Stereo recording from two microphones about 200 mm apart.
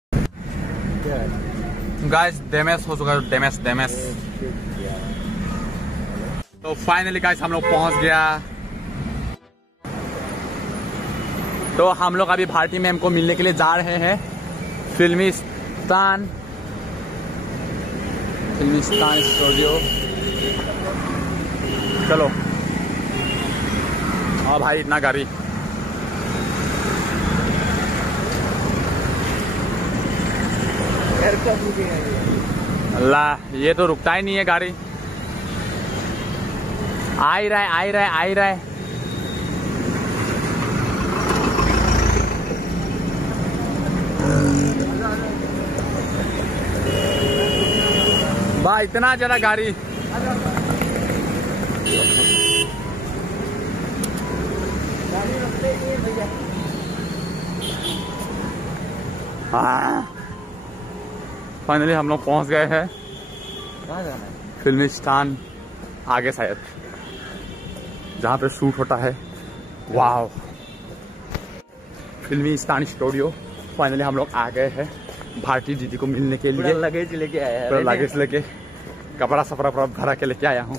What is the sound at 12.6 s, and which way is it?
Speech, 15° left (ahead or behind).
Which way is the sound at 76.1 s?
15° right (ahead or behind).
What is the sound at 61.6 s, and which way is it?
A man's voice, 10° right (ahead or behind).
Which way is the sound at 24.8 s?
5° right (ahead or behind).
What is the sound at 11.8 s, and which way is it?
Speech, 10° left (ahead or behind).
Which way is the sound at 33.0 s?
5° right (ahead or behind).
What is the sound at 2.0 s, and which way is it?
Speech, 5° right (ahead or behind).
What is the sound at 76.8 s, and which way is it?
A man's voice, centre (ahead or behind).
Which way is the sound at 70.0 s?
5° right (ahead or behind).